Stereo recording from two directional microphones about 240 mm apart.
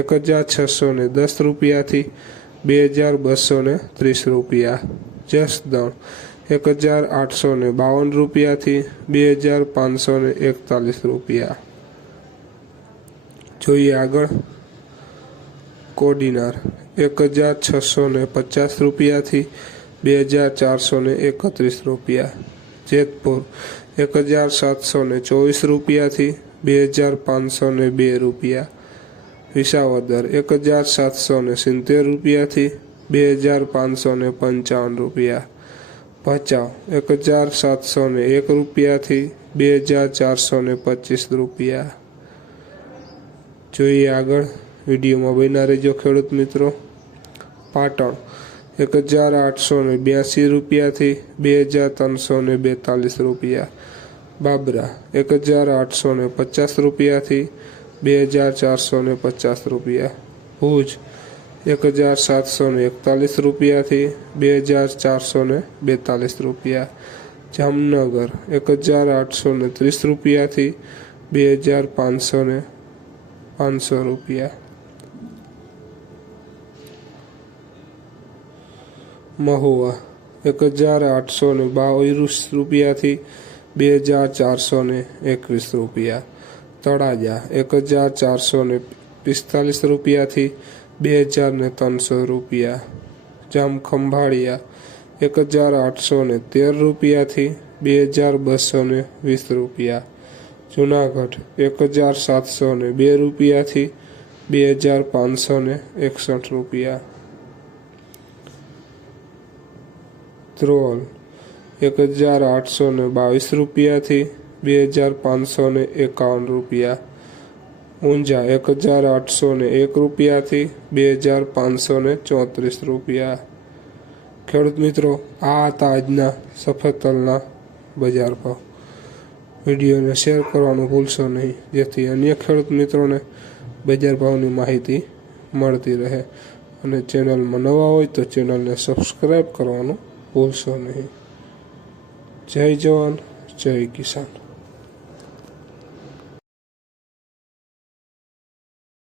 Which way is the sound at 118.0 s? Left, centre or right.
Right.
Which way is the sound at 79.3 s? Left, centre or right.
Right.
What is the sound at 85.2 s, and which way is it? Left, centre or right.
Speech, right.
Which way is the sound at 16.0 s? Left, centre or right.
Right.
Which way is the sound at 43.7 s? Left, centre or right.
Right.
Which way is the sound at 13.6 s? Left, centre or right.
Right.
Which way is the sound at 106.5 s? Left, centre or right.
Right.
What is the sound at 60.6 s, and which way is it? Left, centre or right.
Speech, right.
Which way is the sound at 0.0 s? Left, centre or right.
Right.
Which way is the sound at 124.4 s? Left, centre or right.
Right.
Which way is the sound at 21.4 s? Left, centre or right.
Right.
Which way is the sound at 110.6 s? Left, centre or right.
Right.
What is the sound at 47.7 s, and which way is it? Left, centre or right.
Speech, right.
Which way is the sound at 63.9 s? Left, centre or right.
Right.